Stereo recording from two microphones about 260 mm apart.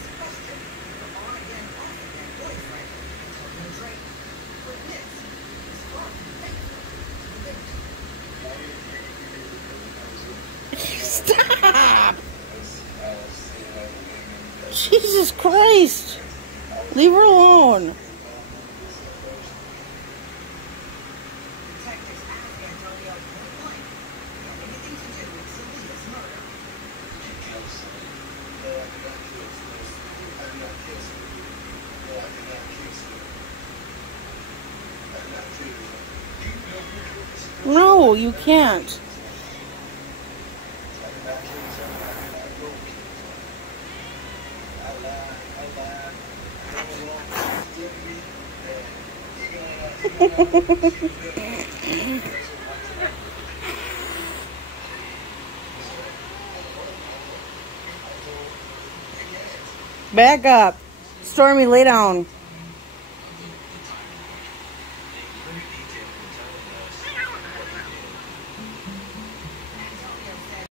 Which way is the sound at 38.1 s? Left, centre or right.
Right.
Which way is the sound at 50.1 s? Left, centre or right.
Right.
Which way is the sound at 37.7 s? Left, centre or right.
Right.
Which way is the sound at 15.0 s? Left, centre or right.
Right.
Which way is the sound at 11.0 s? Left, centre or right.
Right.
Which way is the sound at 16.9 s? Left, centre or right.
Right.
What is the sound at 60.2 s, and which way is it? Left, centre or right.
Speech, centre.